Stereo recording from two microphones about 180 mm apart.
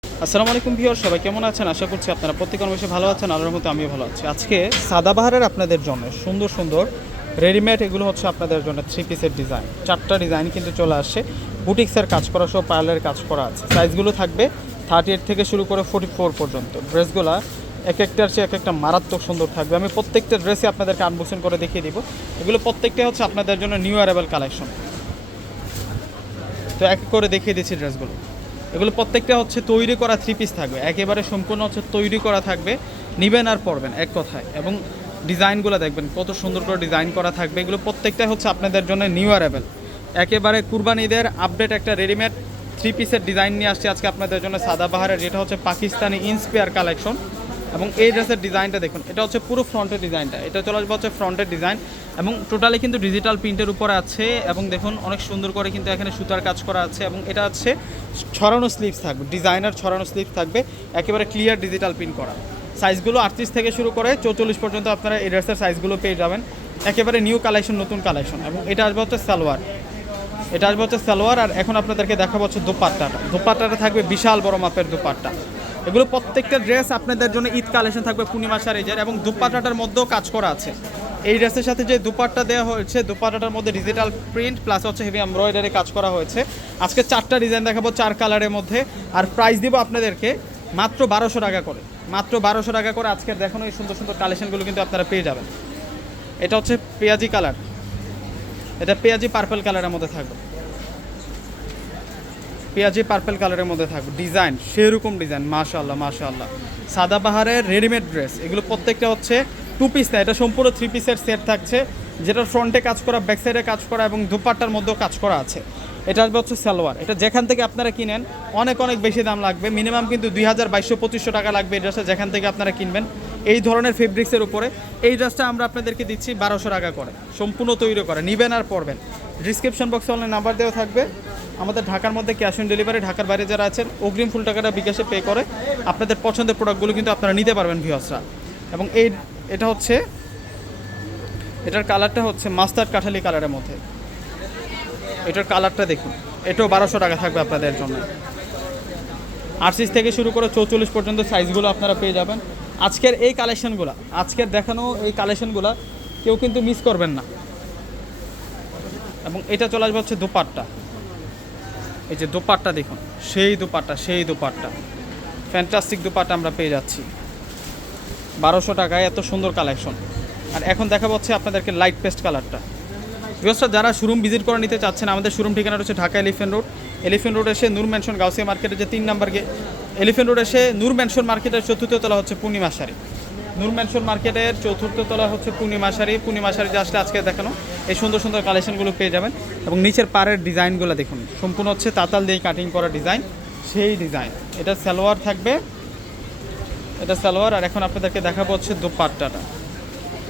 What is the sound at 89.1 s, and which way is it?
Speech, 5° right (ahead or behind).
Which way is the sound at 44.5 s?
Centre (ahead or behind).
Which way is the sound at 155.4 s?
15° left (ahead or behind).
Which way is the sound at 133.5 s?
Centre (ahead or behind).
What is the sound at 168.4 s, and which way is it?
Speech, 10° right (ahead or behind).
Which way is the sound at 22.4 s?
5° right (ahead or behind).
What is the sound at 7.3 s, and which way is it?
Speech, 5° right (ahead or behind).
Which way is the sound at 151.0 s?
5° left (ahead or behind).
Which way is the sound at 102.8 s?
Centre (ahead or behind).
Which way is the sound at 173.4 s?
5° right (ahead or behind).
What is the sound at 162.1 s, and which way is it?
Speech, 10° right (ahead or behind).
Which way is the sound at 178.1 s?
Centre (ahead or behind).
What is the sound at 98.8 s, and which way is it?
Speech, centre (ahead or behind).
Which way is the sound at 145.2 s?
Centre (ahead or behind).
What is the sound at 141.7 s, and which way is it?
Speech, 5° right (ahead or behind).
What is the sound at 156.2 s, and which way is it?
Speech, 30° left (ahead or behind).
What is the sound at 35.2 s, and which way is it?
A man's voice, centre (ahead or behind).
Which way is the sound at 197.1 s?
5° right (ahead or behind).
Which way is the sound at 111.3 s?
5° right (ahead or behind).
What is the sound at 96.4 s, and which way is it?
Speech, 5° right (ahead or behind).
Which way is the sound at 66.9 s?
5° right (ahead or behind).